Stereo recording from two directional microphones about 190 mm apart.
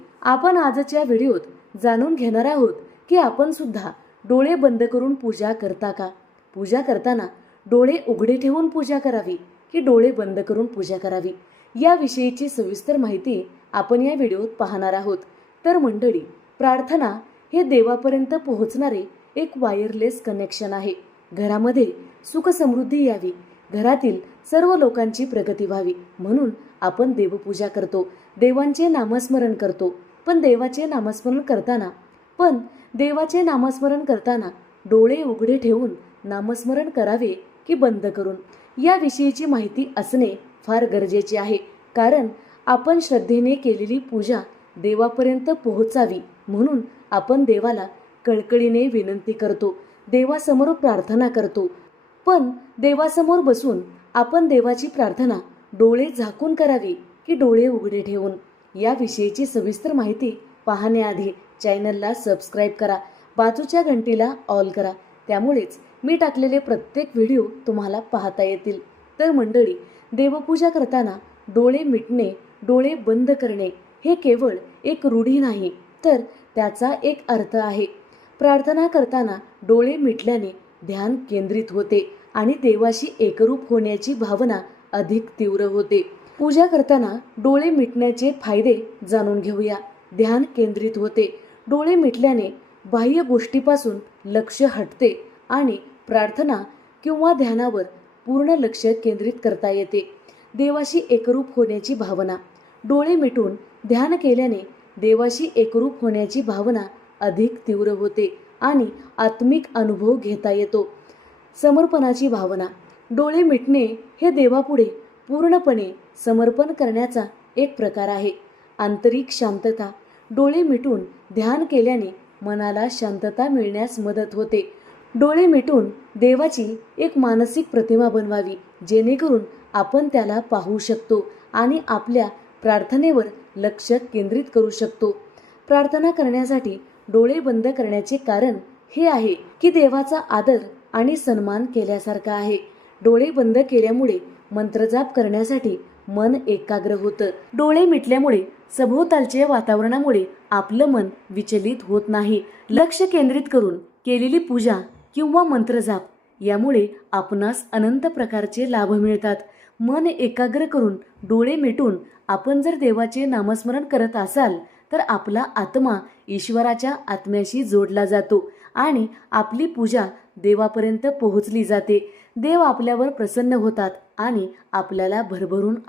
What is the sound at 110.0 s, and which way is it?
A woman's voice, 15° left (ahead or behind).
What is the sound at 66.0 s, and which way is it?
A woman's voice, 20° left (ahead or behind).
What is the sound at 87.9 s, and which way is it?
A woman's voice, 15° left (ahead or behind).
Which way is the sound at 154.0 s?
10° left (ahead or behind).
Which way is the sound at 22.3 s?
15° left (ahead or behind).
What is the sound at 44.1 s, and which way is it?
A woman's voice, 15° left (ahead or behind).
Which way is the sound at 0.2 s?
20° left (ahead or behind).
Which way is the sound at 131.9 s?
20° left (ahead or behind).